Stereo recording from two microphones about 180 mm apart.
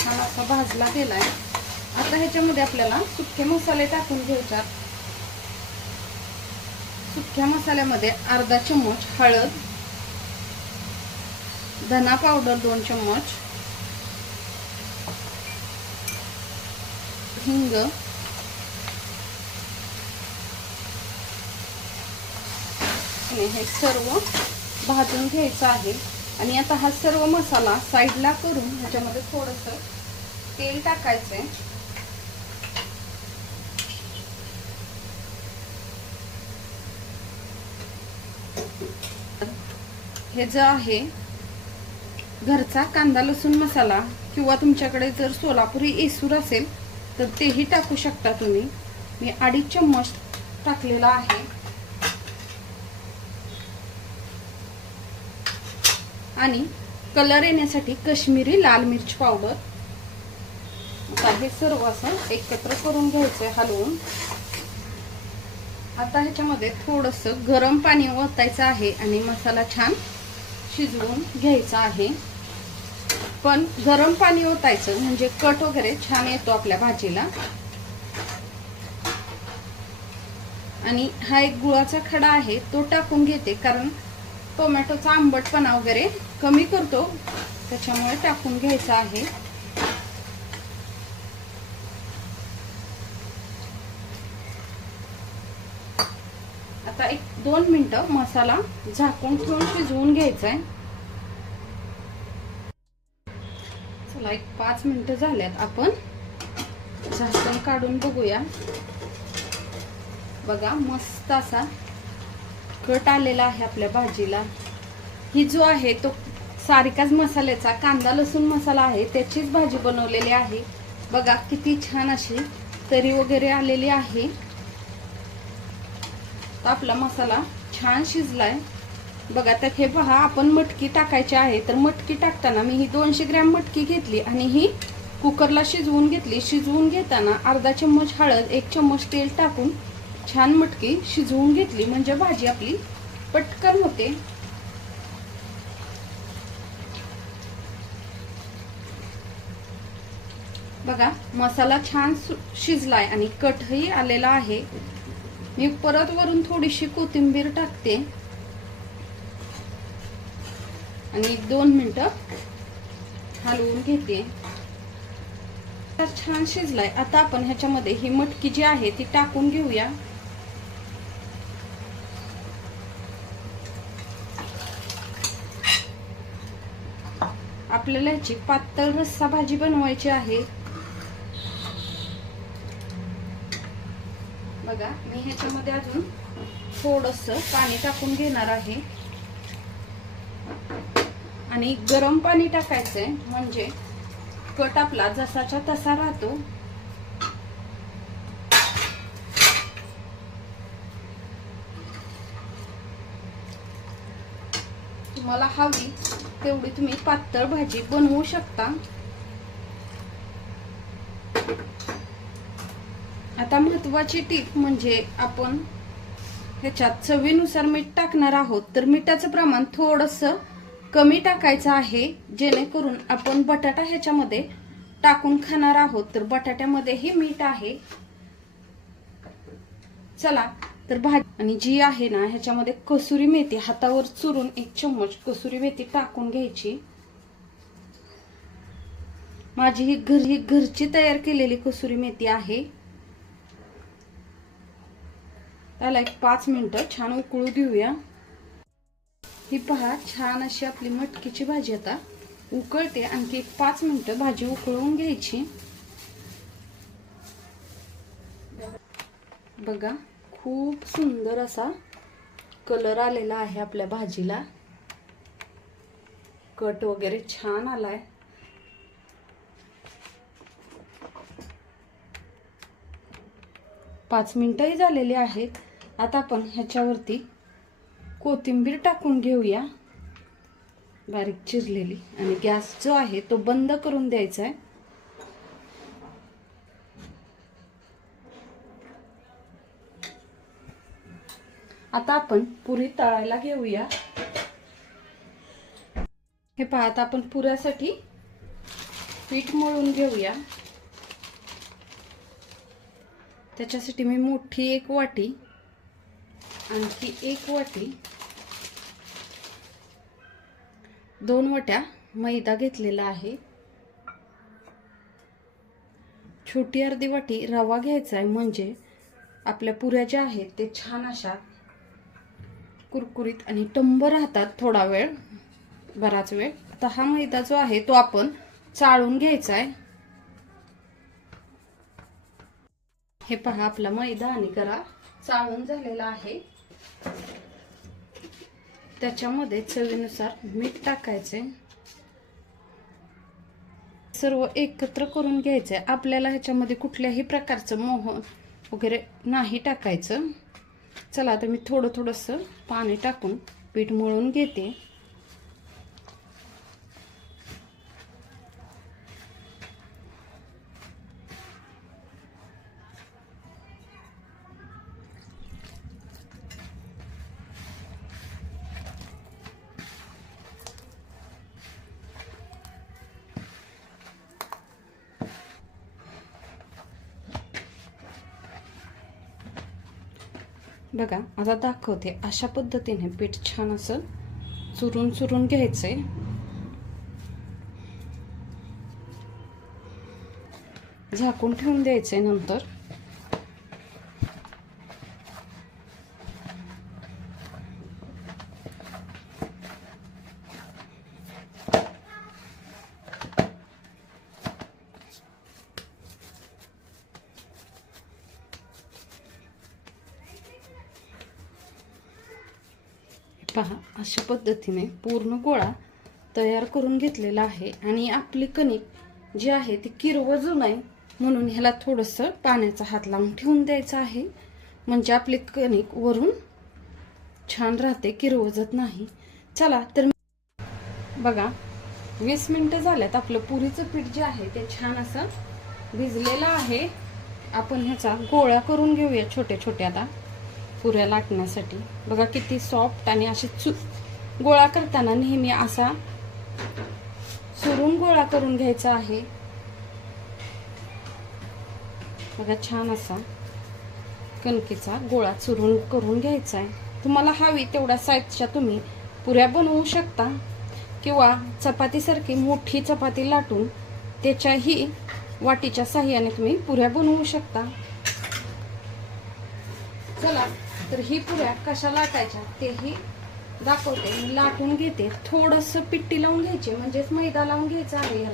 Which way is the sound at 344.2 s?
45° left (ahead or behind).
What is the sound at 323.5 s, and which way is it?
Speech, 60° left (ahead or behind).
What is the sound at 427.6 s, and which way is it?
Speech, 75° left (ahead or behind).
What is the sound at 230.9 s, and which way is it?
A woman's voice, 65° left (ahead or behind).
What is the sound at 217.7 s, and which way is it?
A woman's voice, 60° left (ahead or behind).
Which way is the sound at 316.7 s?
75° left (ahead or behind).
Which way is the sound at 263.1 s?
30° left (ahead or behind).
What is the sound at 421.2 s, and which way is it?
A woman's voice, 65° left (ahead or behind).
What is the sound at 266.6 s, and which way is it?
Speech, 30° left (ahead or behind).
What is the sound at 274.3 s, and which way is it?
A woman's voice, 50° left (ahead or behind).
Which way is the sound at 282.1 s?
50° left (ahead or behind).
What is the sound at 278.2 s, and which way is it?
A woman's voice, 35° left (ahead or behind).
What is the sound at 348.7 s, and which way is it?
Speech, 45° left (ahead or behind).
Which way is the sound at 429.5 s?
85° left.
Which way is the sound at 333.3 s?
70° left (ahead or behind).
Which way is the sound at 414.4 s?
45° left (ahead or behind).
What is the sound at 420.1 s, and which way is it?
Speech, 75° left (ahead or behind).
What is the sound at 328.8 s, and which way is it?
A woman's voice, 45° left (ahead or behind).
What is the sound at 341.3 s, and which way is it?
Speech, 90° left.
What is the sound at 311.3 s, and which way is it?
Speech, 65° left (ahead or behind).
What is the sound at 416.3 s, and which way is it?
A woman's voice, 60° left (ahead or behind).